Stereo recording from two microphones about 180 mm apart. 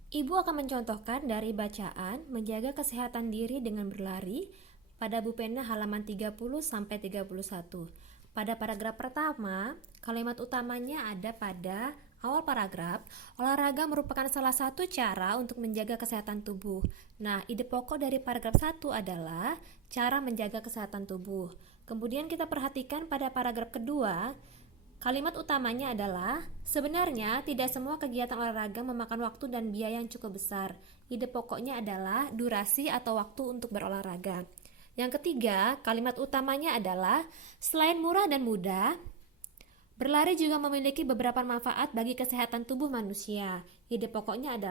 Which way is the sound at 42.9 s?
25° right (ahead or behind).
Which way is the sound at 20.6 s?
25° right (ahead or behind).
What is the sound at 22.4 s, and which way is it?
A woman's voice, 35° right (ahead or behind).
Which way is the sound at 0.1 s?
30° right (ahead or behind).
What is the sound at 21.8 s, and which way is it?
A woman's voice, 35° right (ahead or behind).